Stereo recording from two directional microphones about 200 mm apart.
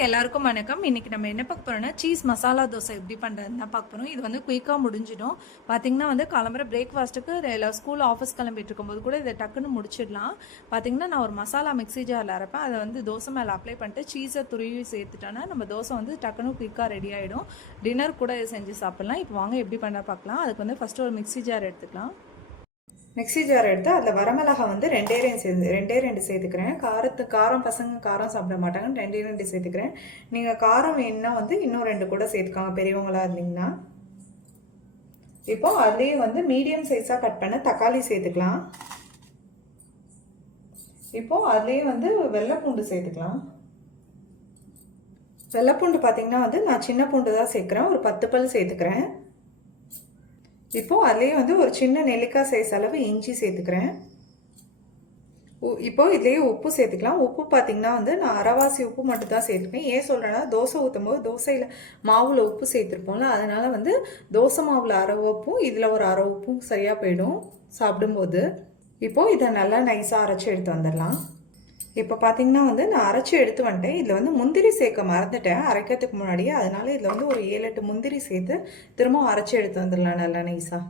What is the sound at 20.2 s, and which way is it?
Speech, 40° left (ahead or behind).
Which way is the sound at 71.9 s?
55° left (ahead or behind).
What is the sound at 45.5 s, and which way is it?
A woman's voice, 50° left (ahead or behind).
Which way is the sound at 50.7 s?
50° left (ahead or behind).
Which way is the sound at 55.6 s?
55° left (ahead or behind).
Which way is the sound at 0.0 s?
45° left (ahead or behind).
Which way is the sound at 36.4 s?
40° left (ahead or behind).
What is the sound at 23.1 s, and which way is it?
A woman's voice, 50° left (ahead or behind).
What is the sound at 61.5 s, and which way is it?
A woman's voice, 55° left (ahead or behind).